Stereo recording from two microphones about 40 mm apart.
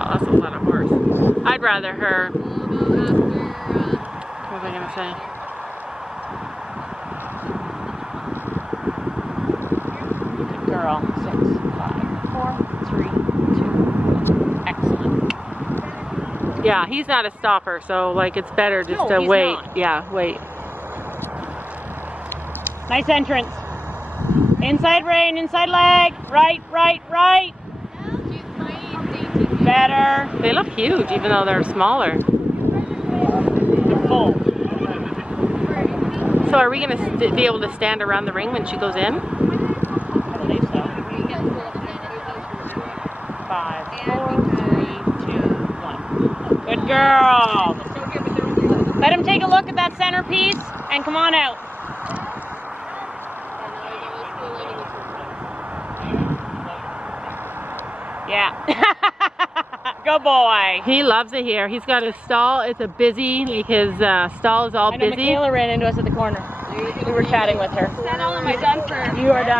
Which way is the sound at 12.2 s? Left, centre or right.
Right.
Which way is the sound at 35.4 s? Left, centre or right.
Right.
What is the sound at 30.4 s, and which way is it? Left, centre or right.
Speech, right.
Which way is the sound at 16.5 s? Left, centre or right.
Right.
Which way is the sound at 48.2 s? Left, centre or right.
Right.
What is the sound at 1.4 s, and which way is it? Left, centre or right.
Vehicle, centre.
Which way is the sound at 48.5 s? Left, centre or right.
Right.